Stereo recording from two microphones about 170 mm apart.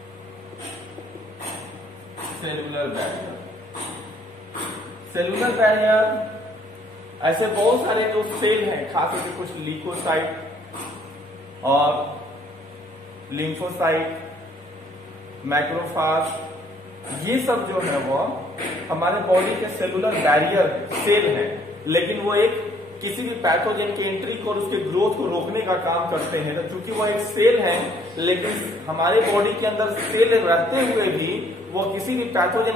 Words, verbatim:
Cellular barrier. Cellular barrier ऐसे बहुत सारे जो सेल हैं, खास करके कुछ ल्यूकोसाइट और लिम्फोसाइट, मैक्रोफाज, ये सब जो है वो हमारे बॉडी के सेलुलर बैरियर सेल हैं, लेकिन वो एक किसी भी पैथोजन के एंट्री को और उसके ग्रोथ को रोकने का काम करते हैं। तो चूंकि वो एक सेल है, लेकिन हमारे बॉडी के अंदर सेल रहते हुए भी वो किसी भी पैथोजन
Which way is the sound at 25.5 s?
20° right (ahead or behind).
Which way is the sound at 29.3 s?
20° right (ahead or behind).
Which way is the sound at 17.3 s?
15° right (ahead or behind).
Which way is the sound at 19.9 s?
15° right (ahead or behind).